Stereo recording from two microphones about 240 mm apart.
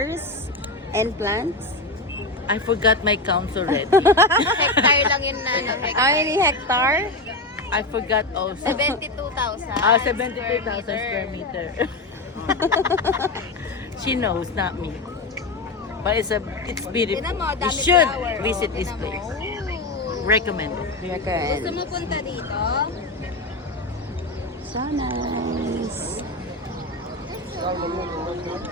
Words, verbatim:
and plants? I forgot my counts already. Hectare lang yun na, no? Hectare. How many hectare? I forgot also. seventy-two thousand. Ah, seventy-two thousand square meter. She knows, not me. But it's a, it's beautiful. Mo, you should flower. visit this place. Oh. Recommend. Recommend. Gusto mo punta dito? So nice.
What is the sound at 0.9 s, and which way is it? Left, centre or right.
A woman's voice, centre.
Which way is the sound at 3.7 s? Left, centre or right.
Centre.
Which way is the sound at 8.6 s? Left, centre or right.
Centre.